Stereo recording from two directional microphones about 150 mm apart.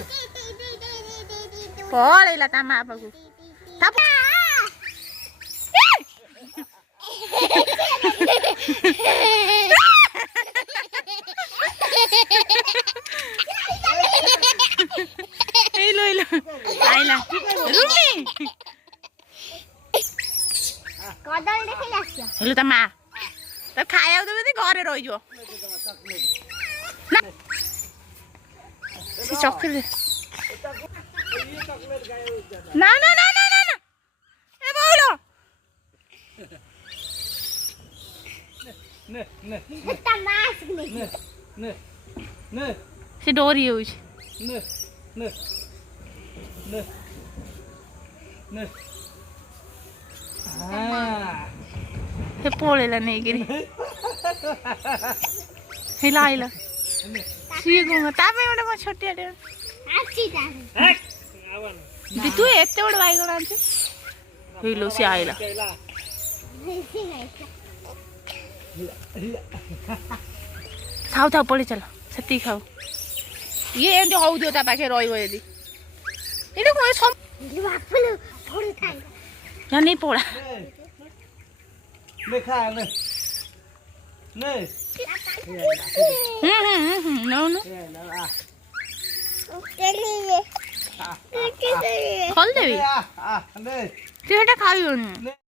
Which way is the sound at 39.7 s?
10° right (ahead or behind).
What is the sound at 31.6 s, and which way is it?
Speech, 70° left (ahead or behind).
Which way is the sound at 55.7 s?
20° right (ahead or behind).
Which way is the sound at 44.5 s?
15° right (ahead or behind).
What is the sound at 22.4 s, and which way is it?
Speech, 5° right (ahead or behind).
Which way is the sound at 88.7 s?
10° right (ahead or behind).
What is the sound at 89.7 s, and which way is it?
A child's voice, 40° right (ahead or behind).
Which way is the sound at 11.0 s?
70° right (ahead or behind).